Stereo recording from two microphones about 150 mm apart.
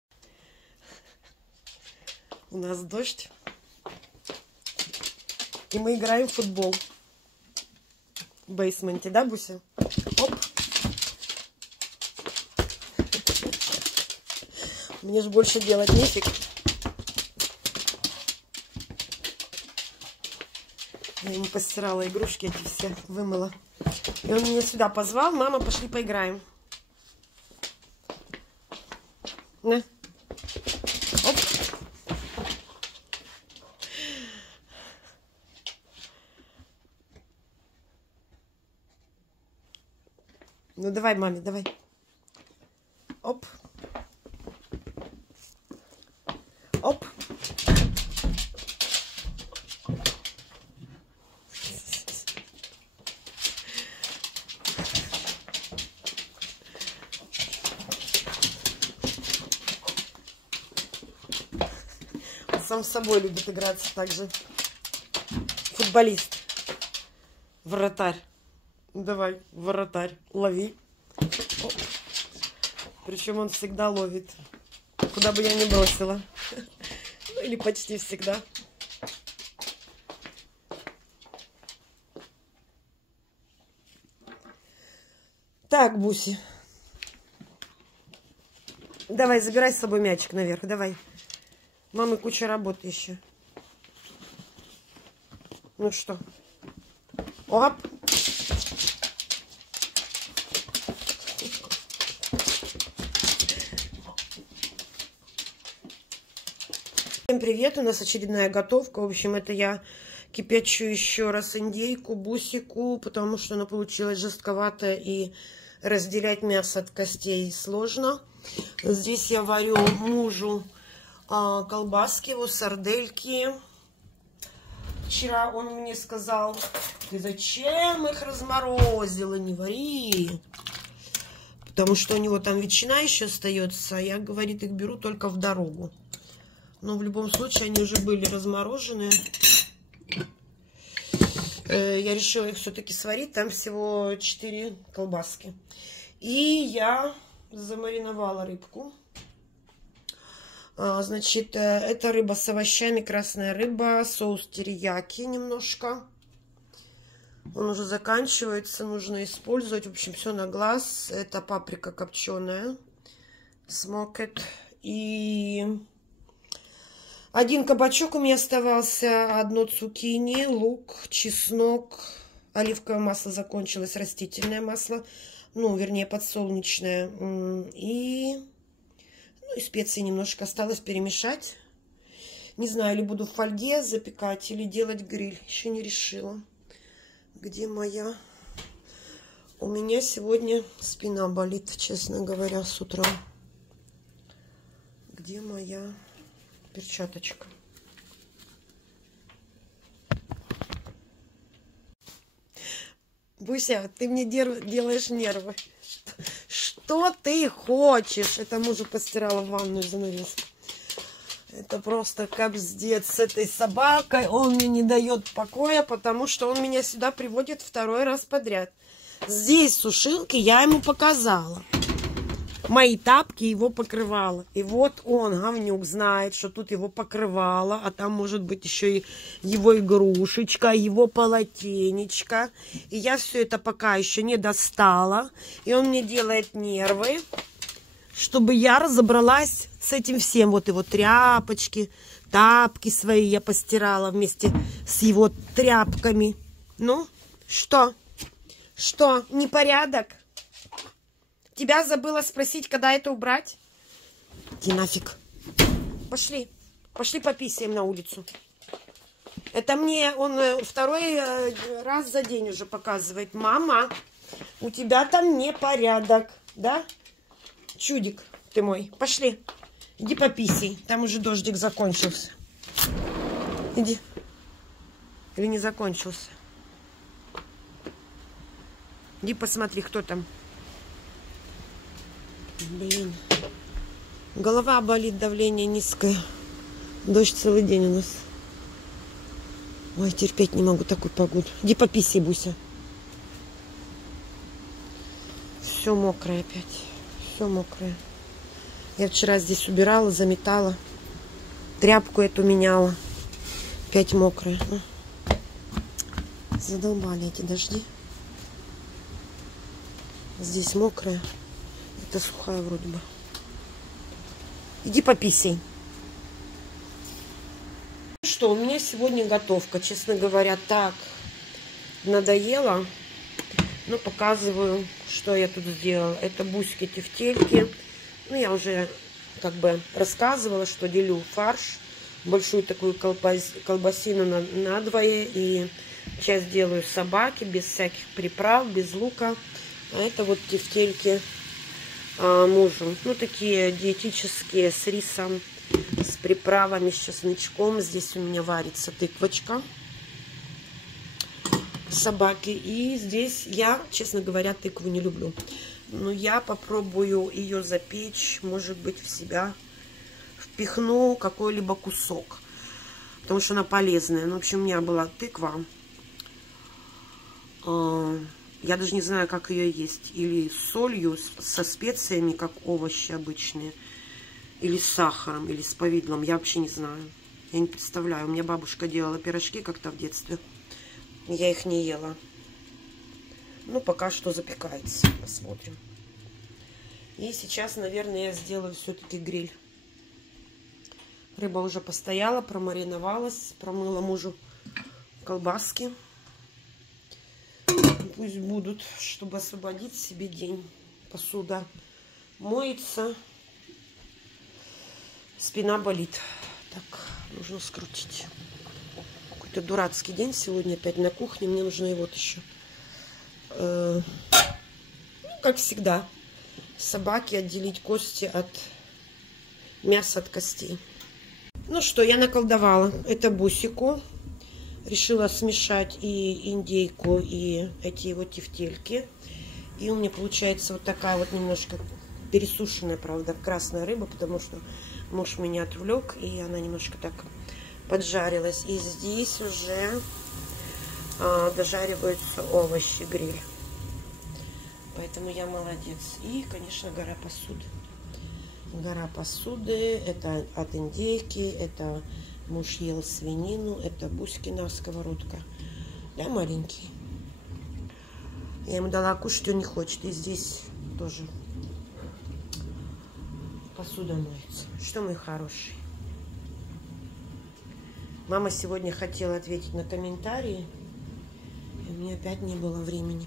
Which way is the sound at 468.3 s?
15° left (ahead or behind).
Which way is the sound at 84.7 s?
20° left (ahead or behind).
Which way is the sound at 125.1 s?
30° left (ahead or behind).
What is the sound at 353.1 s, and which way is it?
A woman's voice, 45° left (ahead or behind).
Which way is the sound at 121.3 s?
30° left (ahead or behind).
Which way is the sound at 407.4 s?
Centre (ahead or behind).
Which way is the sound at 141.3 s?
35° left (ahead or behind).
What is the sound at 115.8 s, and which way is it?
Speech, 20° left (ahead or behind).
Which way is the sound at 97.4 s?
15° left (ahead or behind).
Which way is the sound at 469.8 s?
35° left (ahead or behind).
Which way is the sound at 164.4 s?
35° left (ahead or behind).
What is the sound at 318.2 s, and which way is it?
A woman's voice, 40° left (ahead or behind).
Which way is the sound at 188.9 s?
15° left (ahead or behind).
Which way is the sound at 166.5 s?
25° left (ahead or behind).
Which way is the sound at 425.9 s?
35° left (ahead or behind).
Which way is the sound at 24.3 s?
15° left (ahead or behind).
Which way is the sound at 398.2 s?
55° left (ahead or behind).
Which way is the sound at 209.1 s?
15° left (ahead or behind).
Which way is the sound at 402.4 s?
30° left (ahead or behind).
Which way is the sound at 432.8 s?
20° left (ahead or behind).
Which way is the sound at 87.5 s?
60° left (ahead or behind).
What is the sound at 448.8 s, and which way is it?
Speech, 25° left (ahead or behind).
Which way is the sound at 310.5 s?
25° left (ahead or behind).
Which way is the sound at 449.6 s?
35° left (ahead or behind).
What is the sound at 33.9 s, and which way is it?
Gasp, 5° left (ahead or behind).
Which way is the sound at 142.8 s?
25° left (ahead or behind).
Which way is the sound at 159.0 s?
35° left (ahead or behind).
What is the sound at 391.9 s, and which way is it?
Speech, 10° left (ahead or behind).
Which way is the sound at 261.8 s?
35° right (ahead or behind).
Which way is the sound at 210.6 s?
20° left (ahead or behind).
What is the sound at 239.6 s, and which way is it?
Speech, 5° left (ahead or behind).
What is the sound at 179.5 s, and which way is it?
Speech, 55° left (ahead or behind).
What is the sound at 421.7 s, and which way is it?
Speech, 45° left (ahead or behind).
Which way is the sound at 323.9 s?
10° left (ahead or behind).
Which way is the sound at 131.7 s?
60° left (ahead or behind).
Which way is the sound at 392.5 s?
25° left (ahead or behind).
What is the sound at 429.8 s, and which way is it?
Speech, 50° left (ahead or behind).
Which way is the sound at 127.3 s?
30° left (ahead or behind).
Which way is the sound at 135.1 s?
30° left (ahead or behind).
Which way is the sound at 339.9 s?
30° left (ahead or behind).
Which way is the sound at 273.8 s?
15° left (ahead or behind).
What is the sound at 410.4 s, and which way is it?
Speech, 25° left (ahead or behind).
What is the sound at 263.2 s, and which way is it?
Speech, 10° left (ahead or behind).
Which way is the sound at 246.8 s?
Centre (ahead or behind).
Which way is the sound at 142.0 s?
40° left (ahead or behind).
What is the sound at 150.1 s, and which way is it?
Speech, 20° left (ahead or behind).